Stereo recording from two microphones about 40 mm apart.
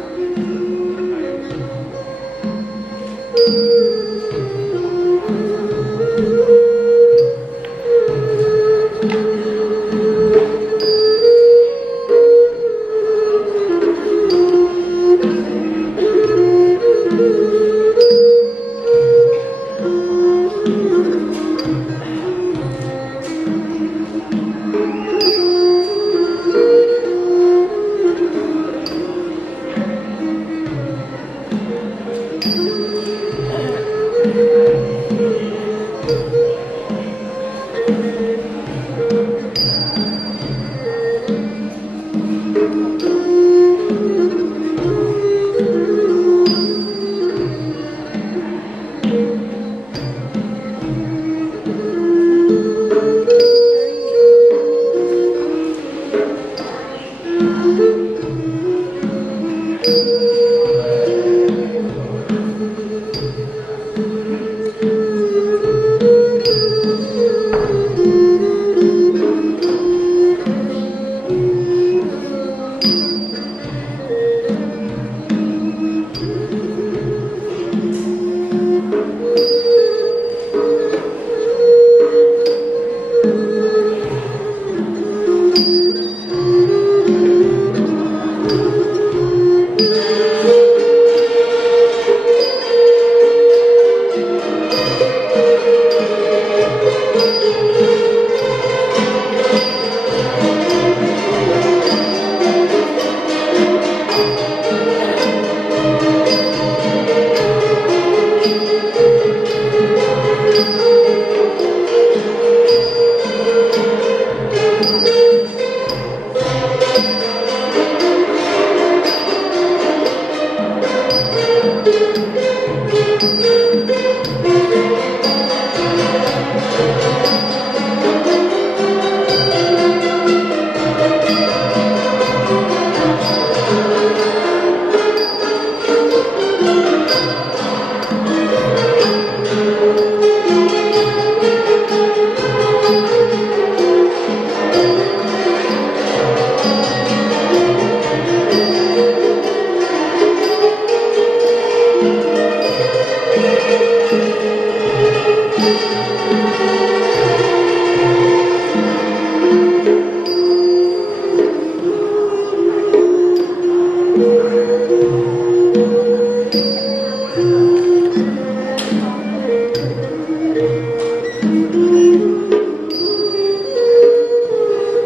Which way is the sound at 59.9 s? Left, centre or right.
Right.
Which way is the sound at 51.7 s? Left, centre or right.
Right.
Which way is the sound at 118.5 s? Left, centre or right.
Centre.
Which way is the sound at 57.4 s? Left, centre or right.
Left.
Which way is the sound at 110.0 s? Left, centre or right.
Centre.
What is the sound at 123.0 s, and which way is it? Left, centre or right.
Music, centre.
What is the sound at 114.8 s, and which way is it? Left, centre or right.
Music, centre.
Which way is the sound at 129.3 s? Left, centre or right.
Centre.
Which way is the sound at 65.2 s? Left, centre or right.
Right.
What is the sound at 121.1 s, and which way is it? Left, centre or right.
Music, centre.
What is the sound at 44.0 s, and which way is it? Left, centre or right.
Music, right.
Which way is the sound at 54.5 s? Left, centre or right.
Right.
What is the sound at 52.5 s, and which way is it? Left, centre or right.
Music, left.